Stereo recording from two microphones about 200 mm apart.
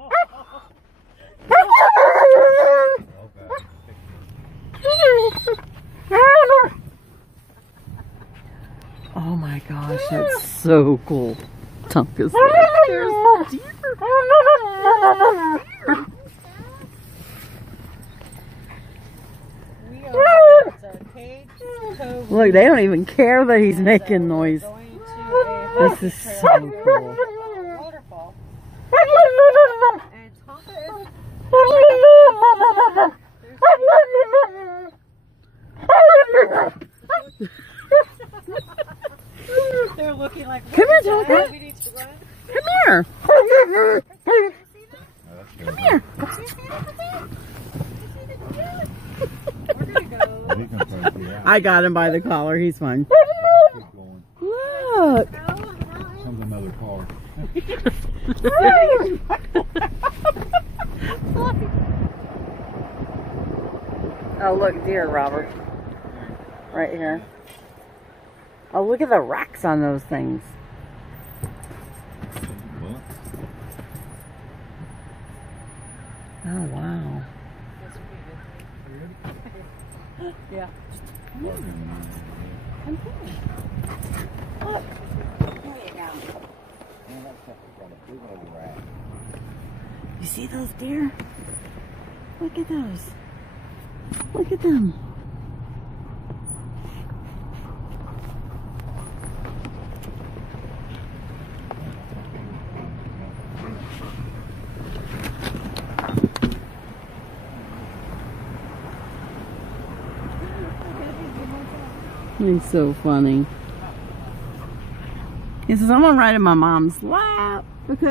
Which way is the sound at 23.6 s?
Centre (ahead or behind).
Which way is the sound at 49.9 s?
20° right (ahead or behind).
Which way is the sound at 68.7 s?
Centre (ahead or behind).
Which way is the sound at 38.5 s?
20° left (ahead or behind).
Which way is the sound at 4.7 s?
10° left (ahead or behind).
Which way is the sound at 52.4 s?
20° right (ahead or behind).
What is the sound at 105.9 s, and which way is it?
Clip-clop, 20° left (ahead or behind).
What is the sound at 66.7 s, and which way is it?
Speech, centre (ahead or behind).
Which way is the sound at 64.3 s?
10° left (ahead or behind).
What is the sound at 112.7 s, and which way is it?
Speech, 30° right (ahead or behind).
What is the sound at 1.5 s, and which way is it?
Dog, 10° right (ahead or behind).